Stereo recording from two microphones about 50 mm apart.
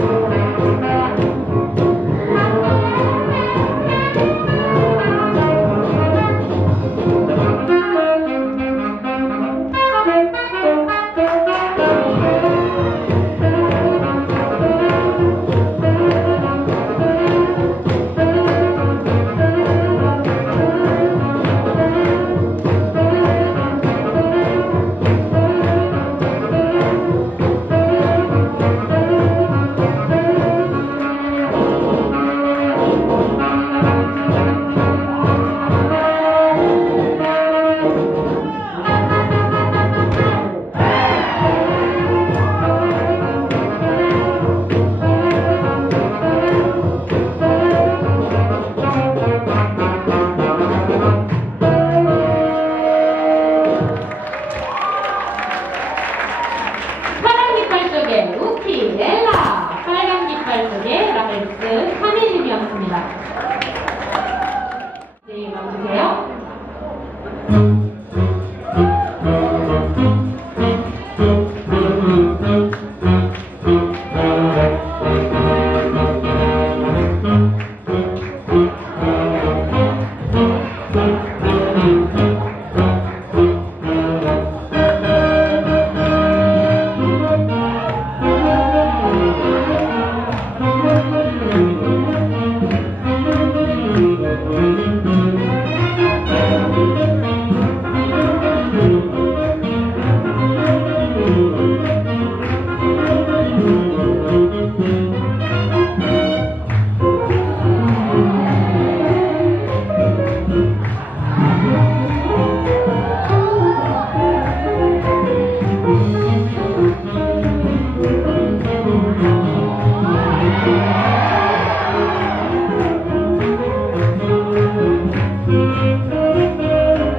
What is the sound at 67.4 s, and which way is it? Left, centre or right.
Music, right.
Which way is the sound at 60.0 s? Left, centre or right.
Right.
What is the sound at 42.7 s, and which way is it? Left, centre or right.
Music, right.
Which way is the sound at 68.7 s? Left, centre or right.
Right.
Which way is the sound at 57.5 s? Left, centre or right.
Right.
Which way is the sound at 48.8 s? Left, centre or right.
Right.